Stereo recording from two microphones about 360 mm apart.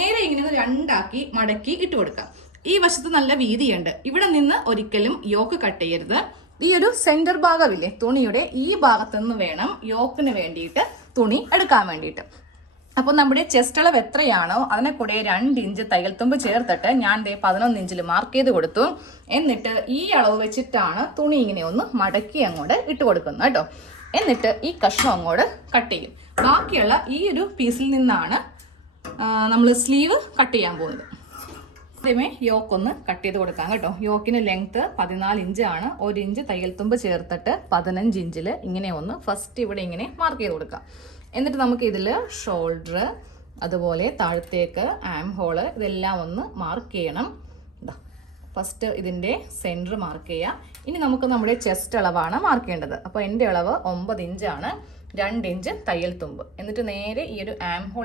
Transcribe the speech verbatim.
നേരെ ഇങ്ങനെ രണ്ടാക്കി മടക്കി ഇട്ട് കൊടുക്കാം. ഈ വശത്ത് നല്ല വീതിയുണ്ട്. ഇവിടെ നിന്ന് ഒരിക്കലും യോക്ക് കട്ട് ചെയ്യരുത്. ഈ ഒരു സെന്റർ ഭാഗമില്ലേ തുണിയുടെ, ഈ ഭാഗത്തു നിന്ന് വേണം യോക്കിന് വേണ്ടിയിട്ട് തുണി എടുക്കാൻ വേണ്ടിയിട്ട്. അപ്പോൾ നമ്മുടെ ചെസ്റ്റ് അളവ് എത്രയാണോ അതിനെ കൂടെ രണ്ട് ഇഞ്ച് തയ്യൽ തുമ്പ് ചേർത്തിട്ട് ഞാൻ ദേ പതിനൊന്ന് ഇഞ്ചിൽ മാർക്ക് ചെയ്ത് കൊടുത്തു. എന്നിട്ട് ഈ അളവ് വെച്ചിട്ടാണ് തുണി ഇങ്ങനെ ഒന്ന് മടക്കി അങ്ങോട്ട് ഇട്ട് കൊടുക്കുന്നത് കേട്ടോ. എന്നിട്ട് ഈ കഷ്ണം അങ്ങോട്ട് കട്ട് ചെയ്യും. ബാക്കിയുള്ള ഈ ഒരു പീസിൽ നിന്നാണ് നമ്മൾ സ്ലീവ് കട്ട് ചെയ്യാൻ പോകുന്നത്. ആദ്യമേ യോക്ക് ഒന്ന് കട്ട് ചെയ്ത് കൊടുക്കാം കേട്ടോ. യോക്കിന് ലെങ്ത് പതിനാല് ഇഞ്ച് ആണ്. ഒരു ഇഞ്ച് തയ്യൽ തുമ്പ് ചേർത്തിട്ട് പതിനഞ്ച് ഇഞ്ചിൽ ഇങ്ങനെ ഒന്ന് ഫസ്റ്റ് ഇവിടെ ഇങ്ങനെ മാർക്ക് ചെയ്ത് കൊടുക്കാം. എന്നിട്ട് നമുക്ക് ഇതിൽ ഷോൾഡർ, അതുപോലെ താഴത്തേക്ക് ആം ഹോള് ഇതെല്ലാം ഒന്ന് മാർക്ക് ചെയ്യണം. ഫസ്റ്റ് ഇതിൻ്റെ സെൻറ്റർ മാർക്ക് ചെയ്യാം. ഇനി നമുക്ക് നമ്മുടെ ചെസ്റ്റ് അളവാണ് മാർക്ക് ചെയ്യേണ്ടത്. അപ്പോൾ എൻ്റെ അളവ് ഒമ്പത് ഇഞ്ചാണ്. രണ്ട് ഇഞ്ച് തയ്യൽ തുമ്പ്. എന്നിട്ട് നേരെ ഈ ഒരു ആം ഹോൾ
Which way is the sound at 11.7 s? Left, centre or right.
Centre.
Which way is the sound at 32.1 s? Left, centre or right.
Centre.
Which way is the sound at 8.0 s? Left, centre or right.
Centre.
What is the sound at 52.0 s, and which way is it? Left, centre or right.
A woman's voice, centre.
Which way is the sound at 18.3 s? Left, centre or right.
Left.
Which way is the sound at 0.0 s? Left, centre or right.
Right.